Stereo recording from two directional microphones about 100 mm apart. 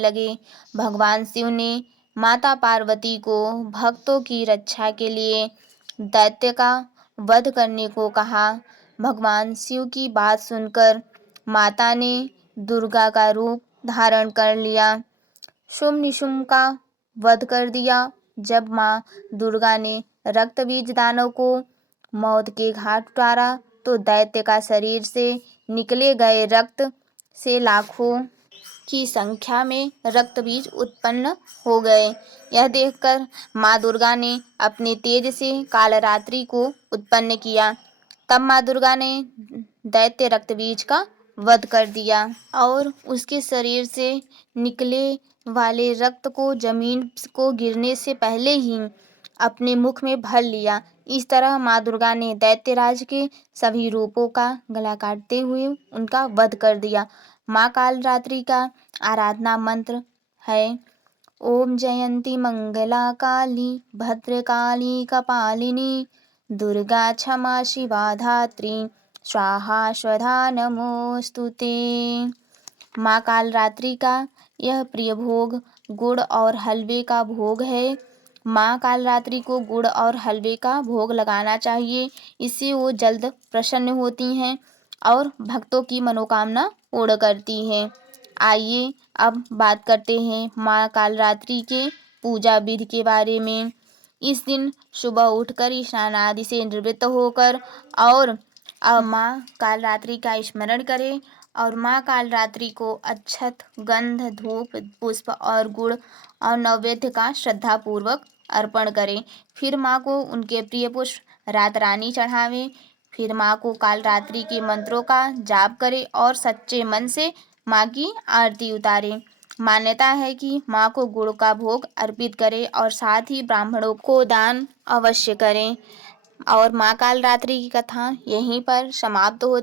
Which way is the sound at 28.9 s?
55° right (ahead or behind).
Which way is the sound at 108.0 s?
45° right (ahead or behind).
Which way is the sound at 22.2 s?
25° right (ahead or behind).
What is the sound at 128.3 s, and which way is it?
Speech, 50° right (ahead or behind).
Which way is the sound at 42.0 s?
45° right (ahead or behind).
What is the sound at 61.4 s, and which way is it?
A woman's voice, 25° right (ahead or behind).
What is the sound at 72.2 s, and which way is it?
A child's voice, 35° right (ahead or behind).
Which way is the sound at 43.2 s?
45° right (ahead or behind).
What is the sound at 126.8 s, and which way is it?
Speech, 25° right (ahead or behind).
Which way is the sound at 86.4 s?
40° right (ahead or behind).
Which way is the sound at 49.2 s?
35° right (ahead or behind).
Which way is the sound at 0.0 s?
45° right (ahead or behind).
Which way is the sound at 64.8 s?
40° right (ahead or behind).